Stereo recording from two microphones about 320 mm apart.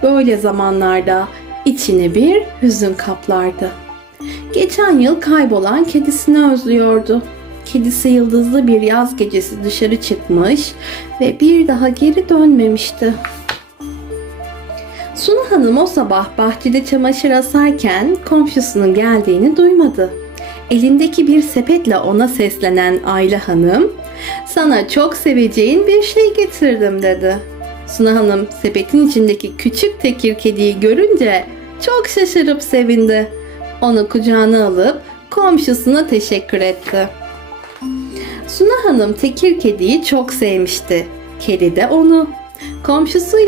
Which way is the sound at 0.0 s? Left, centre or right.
Right.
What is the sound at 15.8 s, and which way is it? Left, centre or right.
Speech, right.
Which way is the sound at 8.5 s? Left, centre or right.
Right.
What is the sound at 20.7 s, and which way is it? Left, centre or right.
Speech, right.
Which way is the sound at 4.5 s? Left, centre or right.
Right.